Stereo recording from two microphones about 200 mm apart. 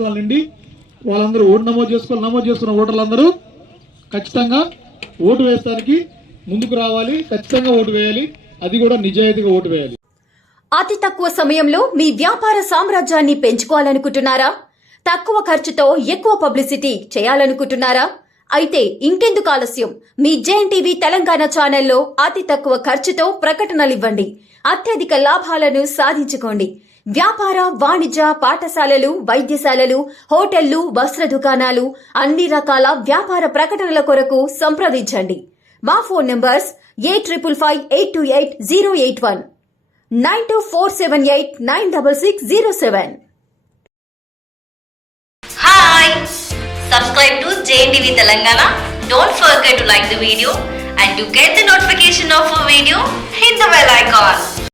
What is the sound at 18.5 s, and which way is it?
A woman's voice, centre (ahead or behind).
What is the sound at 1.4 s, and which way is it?
A man's voice, 35° right (ahead or behind).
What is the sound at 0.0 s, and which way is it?
A man's voice, 40° right (ahead or behind).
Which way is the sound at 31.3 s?
10° left (ahead or behind).